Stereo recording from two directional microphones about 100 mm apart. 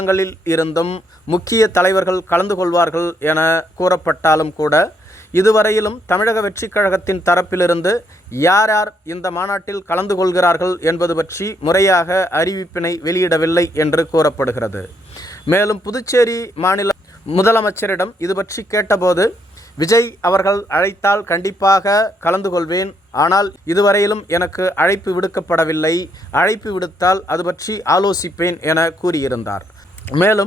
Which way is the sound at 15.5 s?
30° left (ahead or behind).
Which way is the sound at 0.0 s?
30° left (ahead or behind).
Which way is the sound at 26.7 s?
45° left (ahead or behind).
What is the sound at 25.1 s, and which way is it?
Speech, 40° left (ahead or behind).